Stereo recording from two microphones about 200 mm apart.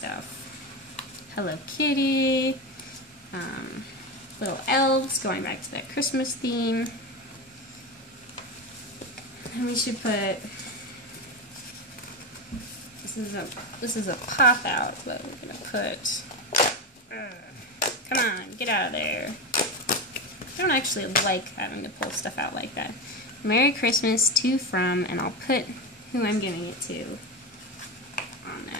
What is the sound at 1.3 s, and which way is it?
A woman's voice, 50° left (ahead or behind).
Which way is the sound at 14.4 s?
50° left (ahead or behind).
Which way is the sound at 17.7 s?
45° left (ahead or behind).